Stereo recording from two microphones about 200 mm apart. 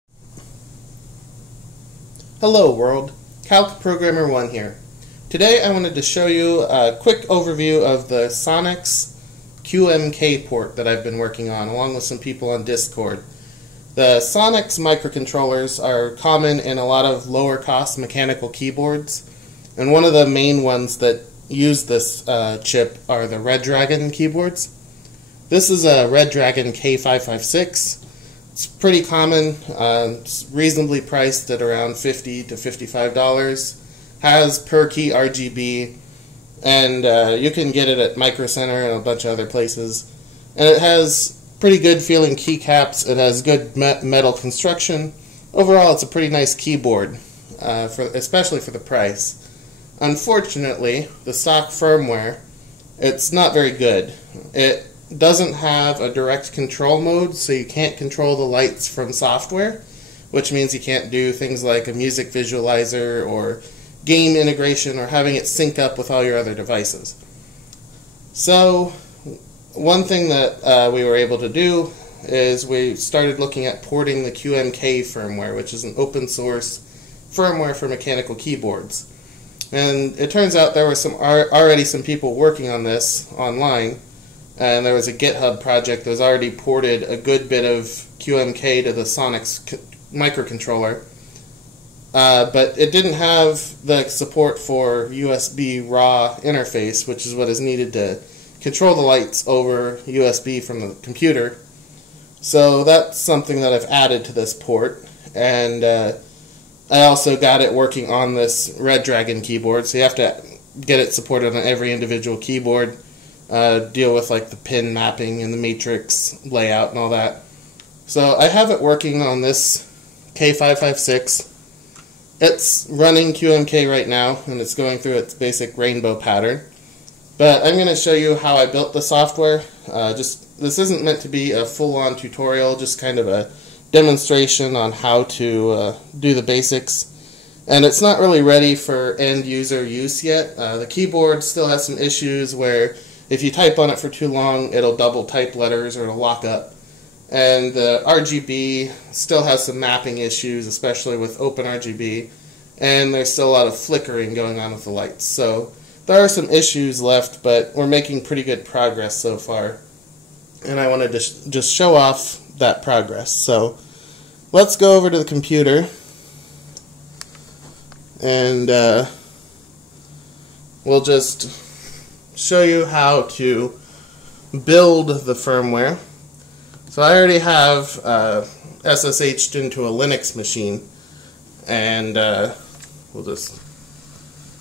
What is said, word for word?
Hello world, Calc Programmer one here. Today I wanted to show you a quick overview of the Sonix Q M K port that I've been working on, along with some people on Discord. The Sonix microcontrollers are common in a lot of lower cost mechanical keyboards, and one of the main ones that use this uh, chip are the Redragon keyboards. This is a Redragon K five five six. It's pretty common, uh, it's reasonably priced at around fifty to fifty-five dollars. Has per key R G B, and uh, you can get it at Micro Center and a bunch of other places. And it has pretty good feeling keycaps. It has good me metal construction. Overall, it's a pretty nice keyboard, uh, for especially for the price. Unfortunately, the stock firmware, it's not very good. It doesn't have a direct control mode, so you can't control the lights from software, which means you can't do things like a music visualizer or game integration or having it sync up with all your other devices. So one thing that uh, we were able to do is we started looking at porting the Q M K firmware, which is an open source firmware for mechanical keyboards. And it turns out there were some already some people working on this online, and there was a GitHub project that was already ported a good bit of Q M K to the Sonix microcontroller. Uh, but it didn't have the support for U S B raw interface, which is what is needed to control the lights over U S B from the computer. So that's something that I've added to this port, and uh, I also got it working on this Redragon keyboard, so you have to get it supported on every individual keyboard, uh, deal with like the pin mapping and the matrix layout and all that. So I have it working on this K five five six. It's running Q M K right now, and it's going through its basic rainbow pattern. But I'm going to show you how I built the software. Uh, just this isn't meant to be a full-on tutorial, just kind of a demonstration on how to uh, do the basics. And it's not really ready for end-user use yet. Uh, the keyboard still has some issues where if you type on it for too long, it'll double type letters or it'll lock up. And the R G B still has some mapping issues, especially with OpenRGB, and there's still a lot of flickering going on with the lights. So there are some issues left, but we're making pretty good progress so far, and I wanted to sh just show off that progress. So let's go over to the computer, and uh, we'll just show you how to build the firmware. So I already have uh, S S H'd into a Linux machine, and uh, we'll just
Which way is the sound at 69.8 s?
35° left (ahead or behind).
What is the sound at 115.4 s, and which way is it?
Speech, 50° left (ahead or behind).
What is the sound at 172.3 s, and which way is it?
Speech, 35° left (ahead or behind).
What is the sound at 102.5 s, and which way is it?
Speech, 35° left (ahead or behind).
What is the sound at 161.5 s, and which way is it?
Speech, 30° left (ahead or behind).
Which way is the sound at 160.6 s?
40° left (ahead or behind).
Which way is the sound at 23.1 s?
45° left (ahead or behind).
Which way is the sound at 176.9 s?
25° left (ahead or behind).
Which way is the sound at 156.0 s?
35° left (ahead or behind).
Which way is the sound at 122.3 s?
45° left (ahead or behind).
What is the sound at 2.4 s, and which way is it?
Speech, 35° left (ahead or behind).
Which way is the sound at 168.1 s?
25° left (ahead or behind).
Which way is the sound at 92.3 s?
40° left (ahead or behind).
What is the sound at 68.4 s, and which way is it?
Speech, 40° left (ahead or behind).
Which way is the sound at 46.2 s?
45° left (ahead or behind).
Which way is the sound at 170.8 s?
50° left (ahead or behind).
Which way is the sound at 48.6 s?
50° left (ahead or behind).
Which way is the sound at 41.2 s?
45° left (ahead or behind).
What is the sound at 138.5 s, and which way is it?
Speech, 35° left (ahead or behind).